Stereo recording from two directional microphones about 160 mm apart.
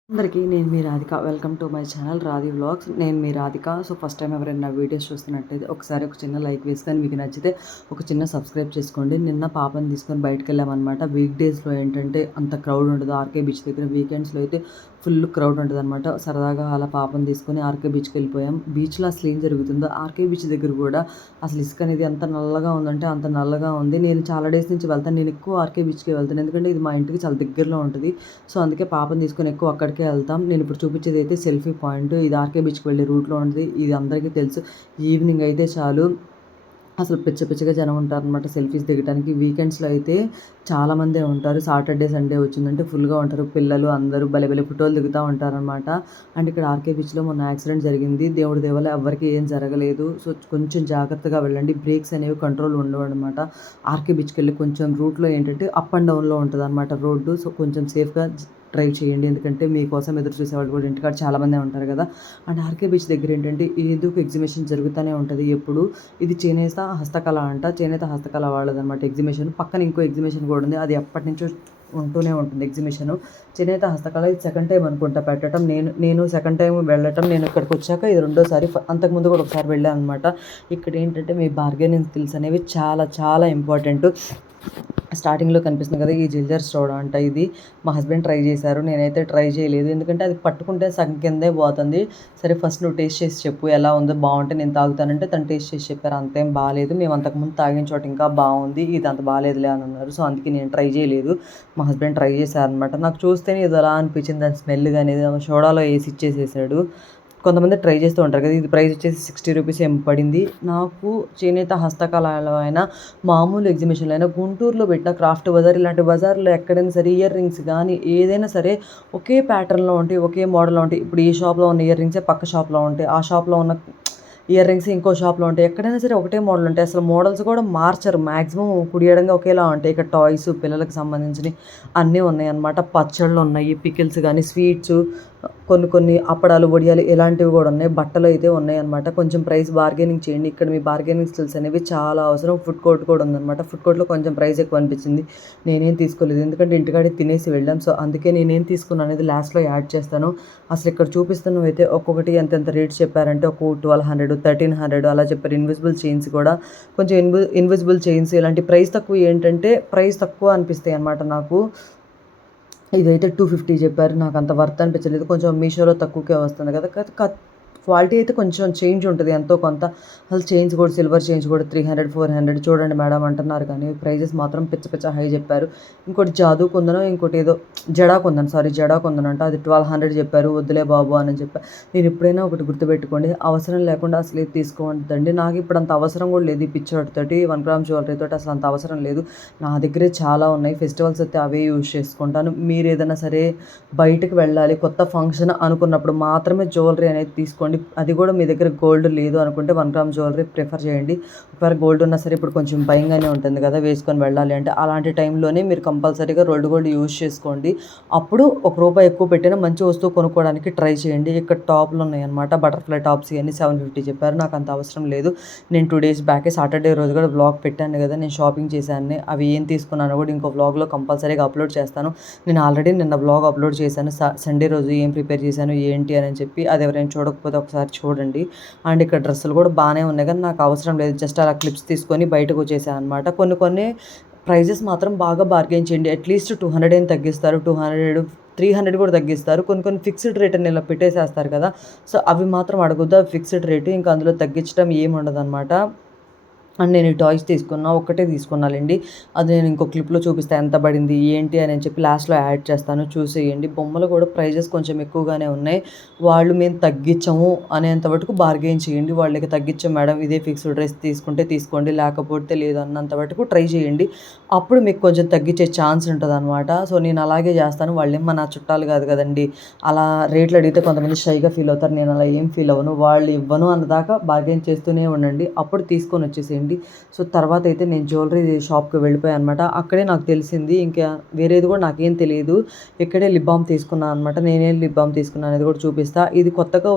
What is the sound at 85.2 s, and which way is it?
Speech, 10° left (ahead or behind).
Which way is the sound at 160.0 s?
20° left (ahead or behind).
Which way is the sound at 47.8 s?
20° left (ahead or behind).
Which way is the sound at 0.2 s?
25° left (ahead or behind).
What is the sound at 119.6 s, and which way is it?
A man's voice, 5° left (ahead or behind).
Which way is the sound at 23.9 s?
25° left (ahead or behind).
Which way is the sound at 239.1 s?
5° left (ahead or behind).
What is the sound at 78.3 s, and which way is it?
Speech, 20° left (ahead or behind).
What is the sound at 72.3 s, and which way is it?
Speech, 20° left (ahead or behind).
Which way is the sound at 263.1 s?
Centre (ahead or behind).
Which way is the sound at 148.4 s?
35° left (ahead or behind).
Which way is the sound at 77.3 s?
Centre (ahead or behind).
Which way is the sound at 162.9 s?
25° left (ahead or behind).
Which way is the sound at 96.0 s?
5° left (ahead or behind).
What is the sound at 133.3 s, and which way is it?
Speech, 40° left (ahead or behind).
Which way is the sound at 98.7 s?
15° left (ahead or behind).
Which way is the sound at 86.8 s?
Centre (ahead or behind).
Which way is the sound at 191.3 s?
20° left (ahead or behind).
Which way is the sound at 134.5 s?
15° left (ahead or behind).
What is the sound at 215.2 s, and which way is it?
Speech, centre (ahead or behind).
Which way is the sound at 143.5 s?
15° left (ahead or behind).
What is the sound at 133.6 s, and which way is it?
Speech, 60° left (ahead or behind).